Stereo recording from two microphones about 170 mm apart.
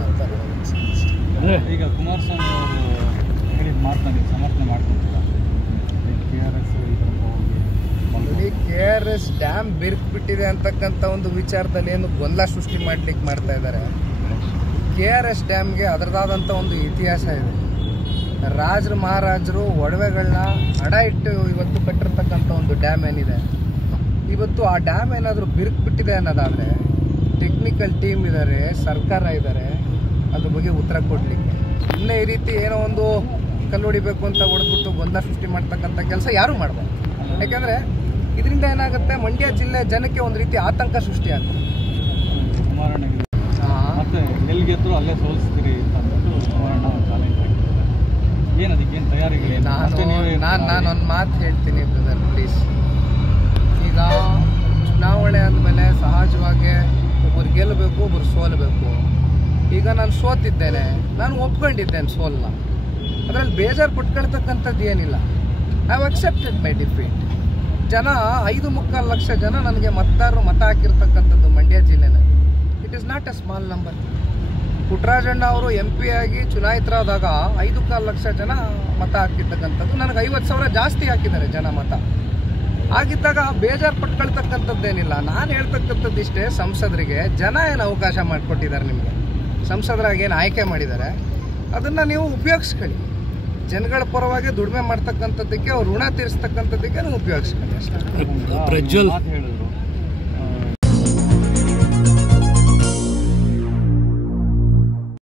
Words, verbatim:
ಈಗ ಕುಮಾರಸ್ವಾಮಿ ಅವರು ಹೇಳಿದ ಮಾತನಾಡಿ ಸಮರ್ಥನೆ ಮಾಡ್ಕೊಂತಿಲ್ಲ K R S K R S dam ಬಿರುಕ್ಬಿಟ್ಟಿದೆ ಅಂತಕ್ಕಂಥ ಒಂದು ವಿಚಾರದಲ್ಲಿ ಏನು ಗೊಂದಲ ಸೃಷ್ಟಿ ಮಾಡ್ಲಿಕ್ಕೆ ಮಾಡ್ತಾ ಇದ್ದಾರೆ. ಕೆ ಆರ್ ಎಸ್ ಡ್ಯಾಮ್ಗೆ ಅದರದಾದಂಥ ಒಂದು ಇತಿಹಾಸ ಇದೆ. ರಾಜರು ಮಹಾರಾಜರು ಒಡವೆಗಳನ್ನ ಅಡ ಇಟ್ಟು ಇವತ್ತು ಕಟ್ಟಿರ್ತಕ್ಕಂಥ ಒಂದು ಡ್ಯಾಮ್ ಏನಿದೆ, ಇವತ್ತು ಆ ಡ್ಯಾಮ್ ಏನಾದರೂ ಬಿರುಕ್ಬಿಟ್ಟಿದೆ ಅನ್ನೋದಾದರೆ ಟೆಕ್ನಿಕಲ್ ಟೀಮ್ ಇದ್ದಾರೆ, ಸರ್ಕಾರ ಇದ್ದಾರೆ ಅದ್ರ ಬಗ್ಗೆ ಉತ್ತರ ಕೊಡಲಿಕ್ಕೆ. ಸುಮ್ಮನೆ ಈ ರೀತಿ ಏನೋ ಒಂದು ಕಲ್ಲು ಹೊಡಿಬೇಕು ಅಂತ ಹೊಡೆದ್ಬಿಟ್ಟು ಗೊಂದಲ ಸೃಷ್ಟಿ ಮಾಡ್ತಕ್ಕಂಥ ಕೆಲಸ ಯಾರೂ ಮಾಡಬಾರ್ದು. ಯಾಕೆಂದರೆ ಇದರಿಂದ ಏನಾಗುತ್ತೆ, ಮಂಡ್ಯ ಜಿಲ್ಲೆ ಜನಕ್ಕೆ ಒಂದು ರೀತಿ ಆತಂಕ ಸೃಷ್ಟಿಯಾಗುತ್ತೆ. ಮತ್ತೆ ಎಲ್ಲಿಗೆದ್ರು ಅಲ್ಲೇ ಸೋಲಿಸ್ತೀರಿ ಏನದಕ್ಕೇನು ತಯಾರಿಗಳು? ನಾನು ನಾನು ನಾನೊಂದು ಮಾತು ಹೇಳ್ತೀನಿ ಬ್ರದರ್, ಪ್ಲೀಸ್. ಈಗ ಚುನಾವಣೆ ಅಂದಮೇಲೆ ಸಹಜವಾಗಿ ಒಬ್ಬರು ಗೆಲ್ಲಬೇಕು, ಒಬ್ಬರು ಸೋಲಬೇಕು. ಈಗ ನಾನು ಸೋತಿದ್ದೇನೆ, ನಾನು ಒಪ್ಕೊಂಡಿದ್ದೇನೆ ಸೋಲನ್ನ, ಅದರಲ್ಲಿ ಬೇಜಾರು ಪಟ್ಕೊಳ್ತಕ್ಕಂಥದ್ದು ಏನಿಲ್ಲ. I have accepted my defeat. ಜನ ಐದು ಮುಕ್ಕಾಲು ಲಕ್ಷ ಜನ ನನಗೆ ಮತದಾರರು ಮತ ಹಾಕಿರ್ತಕ್ಕಂಥದ್ದು ಮಂಡ್ಯ ಜಿಲ್ಲೆನಲ್ಲಿ. It is not A small number. ಪುಟ್ಟರಾಜಣ್ಣ ಅವರು ಎಂ ಪಿ ಆಗಿ ಚುನಾಯಿತರಾದಾಗ ಐದು ಕಾಲು ಲಕ್ಷ ಜನ ಮತ ಹಾಕಿರ್ತಕ್ಕಂಥದ್ದು, ನನಗೆ ಐವತ್ತು ಸಾವಿರ ಜಾಸ್ತಿ ಹಾಕಿದ್ದಾರೆ ಜನ ಮತ. ಆಗಿದ್ದಾಗ ಬೇಜಾರು ಪಟ್ಕೊಳ್ತಕ್ಕಂಥದ್ದೇನಿಲ್ಲ. ನಾನು ಹೇಳ್ತಕ್ಕಂಥದ್ದು ಇಷ್ಟೇ, ಸಂಸದರಿಗೆ ಜನ ಏನು ಅವಕಾಶ ಮಾಡಿಕೊಟ್ಟಿದ್ದಾರೆ, ನಿಮಗೆ ಸಂಸದರಾಗಿ ಏನು ಆಯ್ಕೆ ಮಾಡಿದ್ದಾರೆ, ಅದನ್ನು ನೀವು ಉಪಯೋಗಿಸ್ಕೊಳ್ಳಿ. ಜನಗಳ ಪರವಾಗಿ ದುಡಿಮೆ ಮಾಡ್ತಕ್ಕಂಥದ್ದಕ್ಕೆ, ಅವ್ರು ಋಣ ತೀರಿಸ್ತಕ್ಕಂಥದ್ದಕ್ಕೆ ನೀವು ಉಪಯೋಗಿಸ್ಕೊಳ್ಳಿ ಅಷ್ಟೇ. ಪ್ರಜ್ವಲ್ ಹೇಳಿದ್ರು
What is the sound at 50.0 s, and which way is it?
Speech, 45° right (ahead or behind).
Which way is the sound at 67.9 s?
20° right (ahead or behind).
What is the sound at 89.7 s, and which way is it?
Speech, 15° right (ahead or behind).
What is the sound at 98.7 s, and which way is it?
Speech, 45° right (ahead or behind).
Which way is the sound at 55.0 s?
15° right (ahead or behind).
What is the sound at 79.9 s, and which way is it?
Speech, 25° right (ahead or behind).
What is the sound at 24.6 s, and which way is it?
Speech, 20° right (ahead or behind).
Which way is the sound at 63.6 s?
20° right (ahead or behind).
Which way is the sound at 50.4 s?
20° right (ahead or behind).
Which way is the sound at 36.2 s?
20° right (ahead or behind).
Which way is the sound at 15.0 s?
20° right (ahead or behind).